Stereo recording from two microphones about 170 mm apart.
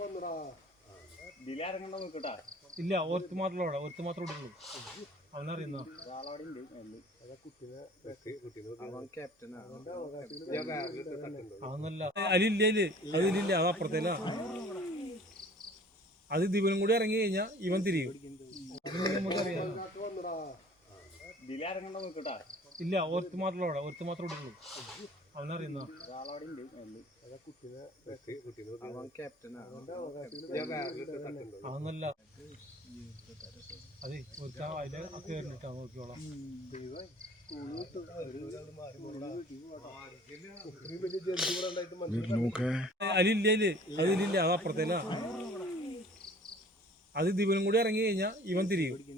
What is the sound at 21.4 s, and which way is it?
Speech, 35° left (ahead or behind).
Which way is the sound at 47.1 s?
70° right (ahead or behind).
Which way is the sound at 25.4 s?
40° right (ahead or behind).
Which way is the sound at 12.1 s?
75° right (ahead or behind).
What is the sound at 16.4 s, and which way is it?
A man's voice, 70° right (ahead or behind).